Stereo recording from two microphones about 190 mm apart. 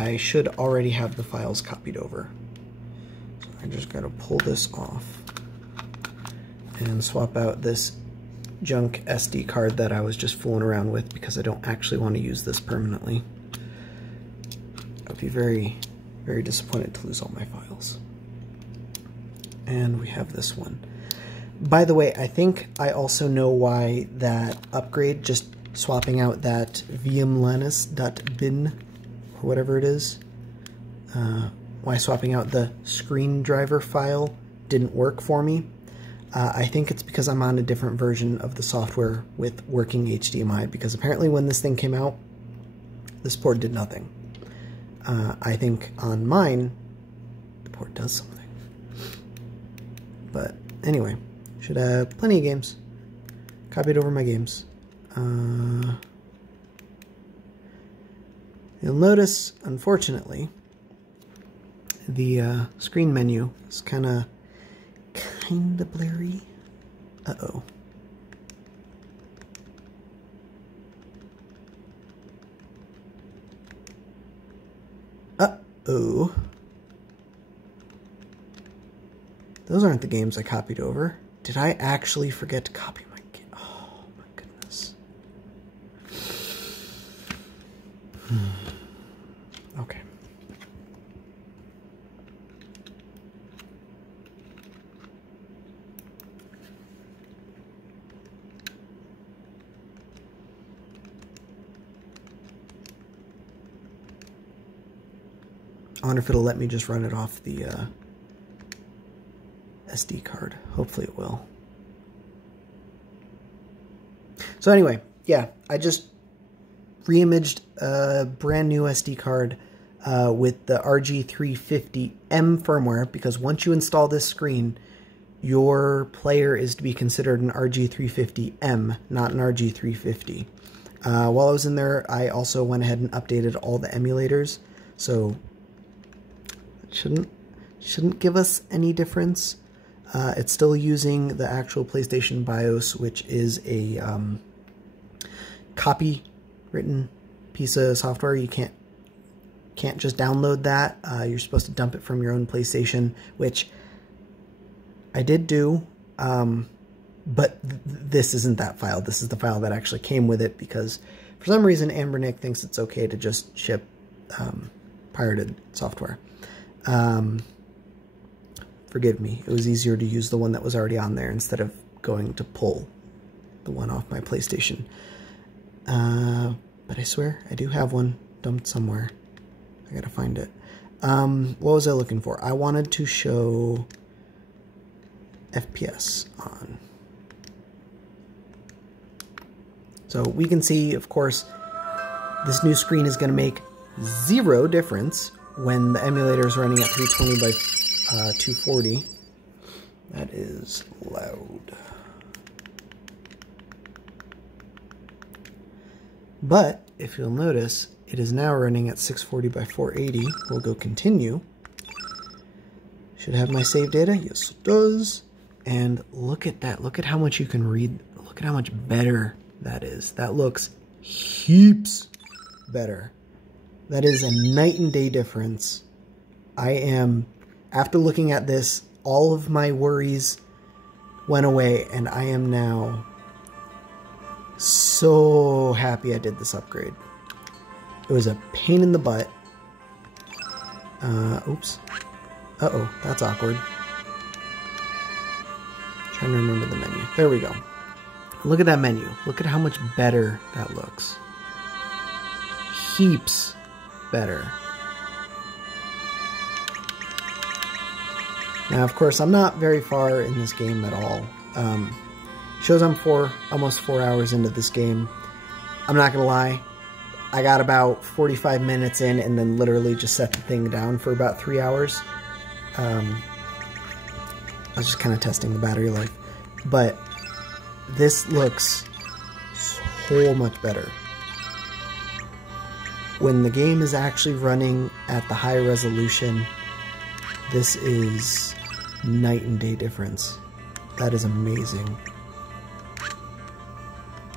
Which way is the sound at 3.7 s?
10° right (ahead or behind).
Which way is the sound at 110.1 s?
20° right (ahead or behind).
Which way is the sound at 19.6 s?
15° right (ahead or behind).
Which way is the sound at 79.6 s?
20° right (ahead or behind).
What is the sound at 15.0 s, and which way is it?
Speech, 15° right (ahead or behind).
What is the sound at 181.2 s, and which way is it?
Speech, 20° right (ahead or behind).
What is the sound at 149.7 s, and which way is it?
Speech, 20° right (ahead or behind).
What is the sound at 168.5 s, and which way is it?
Speech, 15° right (ahead or behind).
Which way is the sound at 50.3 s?
20° right (ahead or behind).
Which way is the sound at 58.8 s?
20° right (ahead or behind).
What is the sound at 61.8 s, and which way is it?
Speech, 10° right (ahead or behind).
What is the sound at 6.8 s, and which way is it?
Speech, 10° right (ahead or behind).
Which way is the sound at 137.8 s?
15° right (ahead or behind).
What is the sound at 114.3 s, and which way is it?
Speech, 15° right (ahead or behind).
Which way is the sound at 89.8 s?
15° right (ahead or behind).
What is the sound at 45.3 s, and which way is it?
Speech, 15° right (ahead or behind).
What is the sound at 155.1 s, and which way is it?
Speech, 20° right (ahead or behind).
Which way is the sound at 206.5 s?
20° right (ahead or behind).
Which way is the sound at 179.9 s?
20° right (ahead or behind).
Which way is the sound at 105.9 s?
20° right (ahead or behind).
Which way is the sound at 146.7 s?
10° right (ahead or behind).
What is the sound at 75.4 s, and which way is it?
Speech, 20° right (ahead or behind).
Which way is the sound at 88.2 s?
20° right (ahead or behind).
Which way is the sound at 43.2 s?
15° right (ahead or behind).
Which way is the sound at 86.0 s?
20° right (ahead or behind).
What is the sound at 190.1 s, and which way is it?
Speech, 15° right (ahead or behind).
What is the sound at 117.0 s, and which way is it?
Speech, 20° right (ahead or behind).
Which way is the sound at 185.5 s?
20° right (ahead or behind).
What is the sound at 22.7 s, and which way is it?
Speech, 15° right (ahead or behind).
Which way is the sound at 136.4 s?
10° right (ahead or behind).